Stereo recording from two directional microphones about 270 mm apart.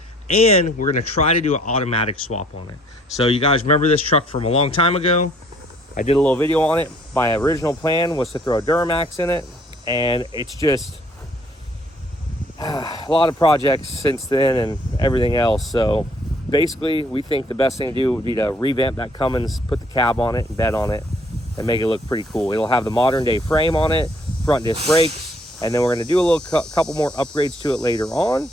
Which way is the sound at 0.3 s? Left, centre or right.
Left.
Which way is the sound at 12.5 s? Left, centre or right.
Centre.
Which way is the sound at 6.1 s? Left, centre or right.
Centre.